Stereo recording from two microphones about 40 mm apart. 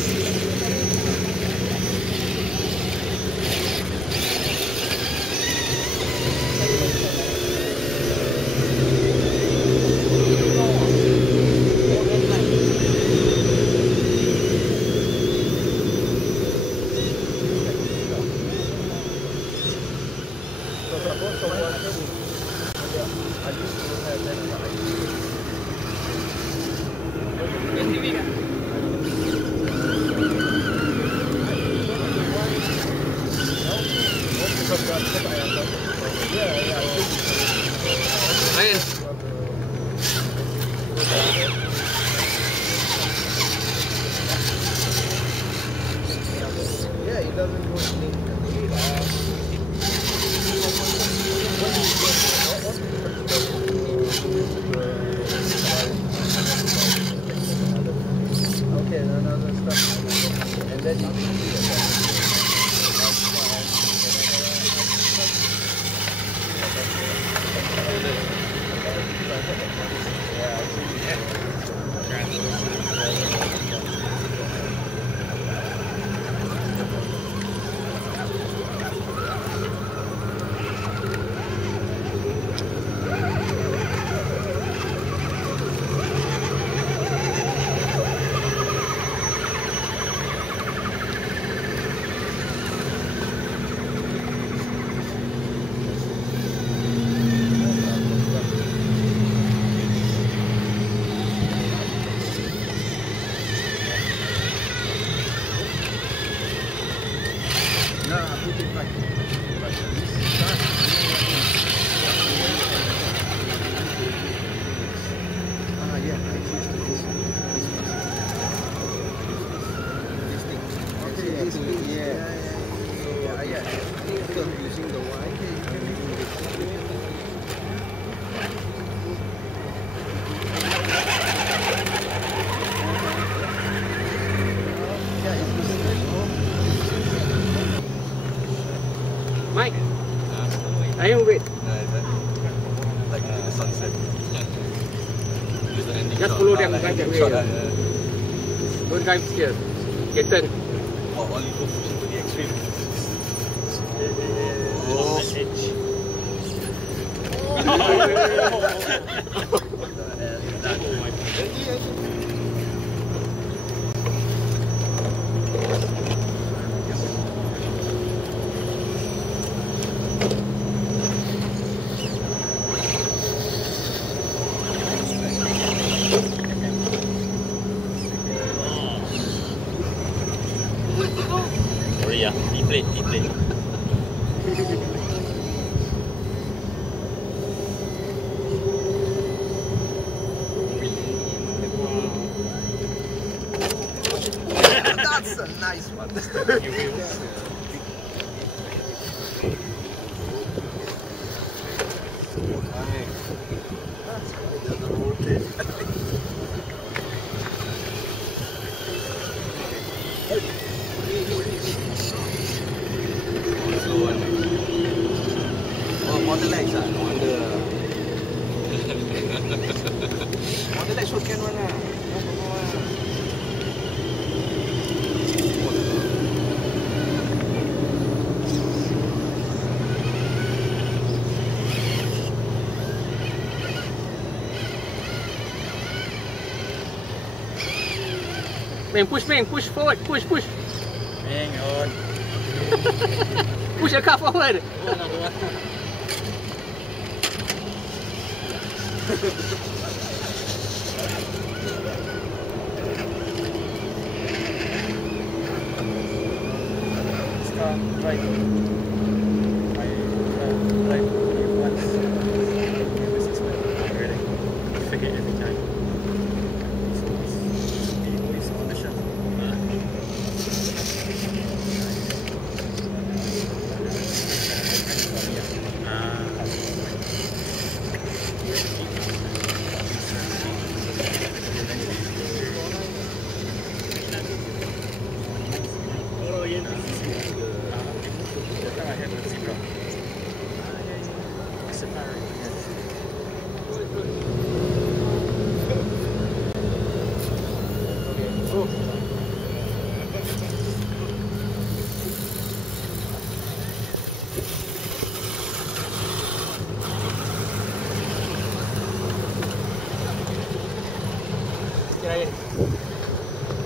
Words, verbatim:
Ayun. Yeah, it doesn't go in. Okay, another stuff, and then you Mike, ayun wait. Like the sunset. Just follow them right that way. Don't drive here. Get turn. Or only go to the extreme. Oh. Sorry ah, replay, replay. That's a nice one. Oh, model X ah, no wonder. Model X shotgun one ah. Man, push, man, push forward, push, push. Hang on. Push your car forward. Start right. I right once. This is really forget every time. Right.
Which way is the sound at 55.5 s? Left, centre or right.
Centre.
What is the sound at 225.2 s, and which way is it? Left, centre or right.
Vehicle, right.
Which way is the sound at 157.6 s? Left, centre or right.
Left.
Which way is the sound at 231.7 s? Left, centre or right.
Centre.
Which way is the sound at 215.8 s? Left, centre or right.
Right.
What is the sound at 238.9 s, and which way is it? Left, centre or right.
Speech, right.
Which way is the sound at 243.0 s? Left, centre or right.
Right.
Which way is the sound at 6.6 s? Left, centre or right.
Centre.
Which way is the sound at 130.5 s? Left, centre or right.
Right.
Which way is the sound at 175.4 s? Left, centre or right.
Right.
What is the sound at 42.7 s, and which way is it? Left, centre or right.
Vehicle, centre.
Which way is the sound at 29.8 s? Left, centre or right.
Centre.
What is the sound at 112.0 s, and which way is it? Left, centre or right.
Vehicle, right.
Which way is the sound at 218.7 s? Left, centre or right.
Centre.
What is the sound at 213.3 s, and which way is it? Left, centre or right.
Vehicle, right.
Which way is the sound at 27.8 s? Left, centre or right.
Centre.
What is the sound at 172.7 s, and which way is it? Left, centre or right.
Whale vocalization, right.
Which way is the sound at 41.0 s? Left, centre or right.
Right.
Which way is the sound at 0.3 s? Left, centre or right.
Right.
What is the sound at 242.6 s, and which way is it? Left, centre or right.
Vehicle, right.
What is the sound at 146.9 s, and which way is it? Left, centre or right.
Speech, right.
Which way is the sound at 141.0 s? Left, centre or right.
Right.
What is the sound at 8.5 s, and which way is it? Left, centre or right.
Vehicle, centre.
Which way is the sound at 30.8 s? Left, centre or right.
Right.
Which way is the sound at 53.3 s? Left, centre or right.
Centre.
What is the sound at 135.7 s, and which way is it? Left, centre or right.
Vehicle, centre.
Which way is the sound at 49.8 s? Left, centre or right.
Centre.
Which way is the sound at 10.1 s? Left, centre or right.
Centre.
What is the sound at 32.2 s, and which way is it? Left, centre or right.
Boat, right.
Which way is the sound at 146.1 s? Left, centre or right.
Right.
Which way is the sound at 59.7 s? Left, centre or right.
Centre.